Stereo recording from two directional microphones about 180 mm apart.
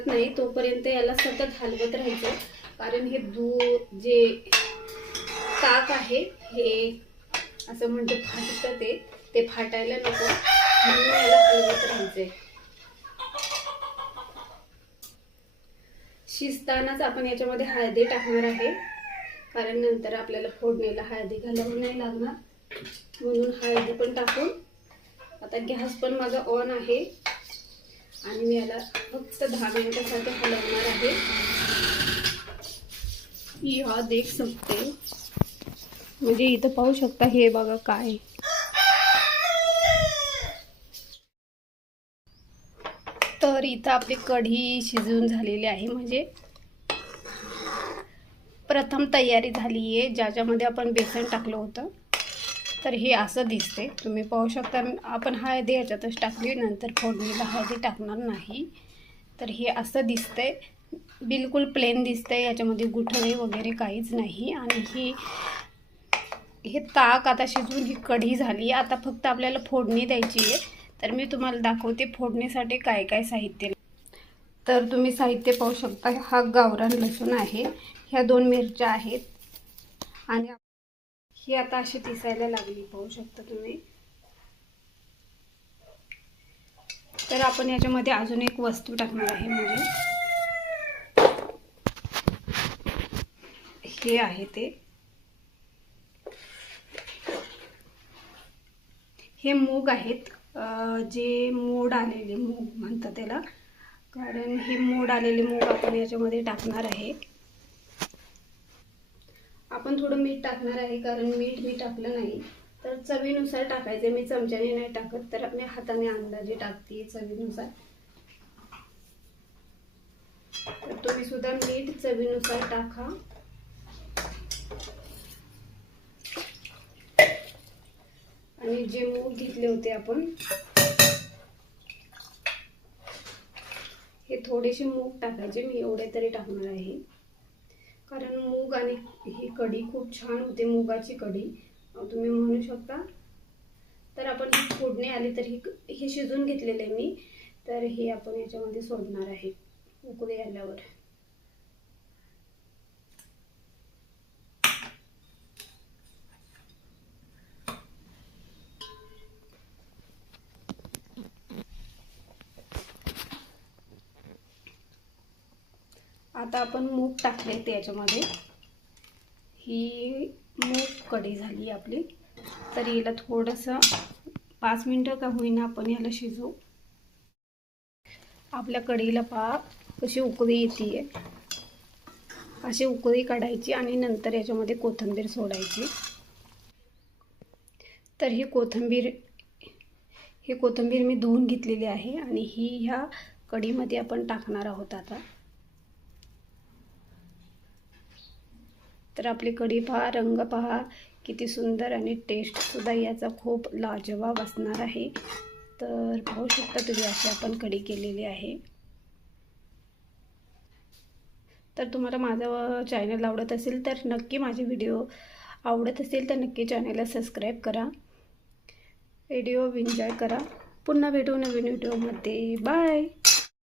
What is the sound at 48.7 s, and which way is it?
Speech, 5° right (ahead or behind).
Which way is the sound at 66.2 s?
Centre (ahead or behind).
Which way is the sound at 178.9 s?
Centre (ahead or behind).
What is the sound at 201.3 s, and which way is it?
Speech, 5° right (ahead or behind).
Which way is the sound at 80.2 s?
5° right (ahead or behind).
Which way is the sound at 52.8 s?
5° right (ahead or behind).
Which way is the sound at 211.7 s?
5° right (ahead or behind).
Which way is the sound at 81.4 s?
15° left (ahead or behind).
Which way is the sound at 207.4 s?
5° right (ahead or behind).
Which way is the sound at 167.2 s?
20° left (ahead or behind).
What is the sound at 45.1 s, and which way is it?
Speech, 5° right (ahead or behind).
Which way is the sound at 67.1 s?
Centre (ahead or behind).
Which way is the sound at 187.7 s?
10° right (ahead or behind).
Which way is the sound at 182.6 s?
Centre (ahead or behind).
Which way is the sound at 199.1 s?
5° right (ahead or behind).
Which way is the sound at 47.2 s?
30° left (ahead or behind).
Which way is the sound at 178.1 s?
Centre (ahead or behind).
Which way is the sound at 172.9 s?
5° left (ahead or behind).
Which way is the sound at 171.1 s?
20° left (ahead or behind).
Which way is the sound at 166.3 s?
25° left (ahead or behind).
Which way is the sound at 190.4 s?
15° right (ahead or behind).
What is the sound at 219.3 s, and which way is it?
Speech, 10° right (ahead or behind).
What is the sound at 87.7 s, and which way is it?
A woman's voice, centre (ahead or behind).